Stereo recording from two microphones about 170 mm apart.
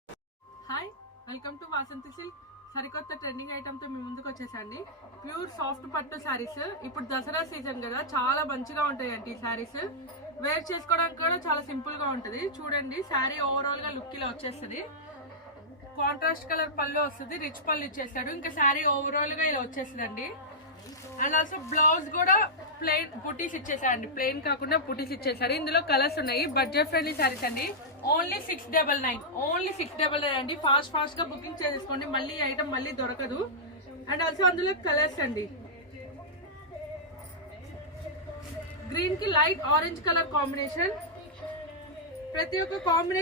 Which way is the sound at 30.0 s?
30° left (ahead or behind).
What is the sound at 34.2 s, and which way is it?
A woman's voice, 25° left (ahead or behind).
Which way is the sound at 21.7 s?
50° left (ahead or behind).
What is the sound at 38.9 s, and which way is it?
A woman's voice, 25° left (ahead or behind).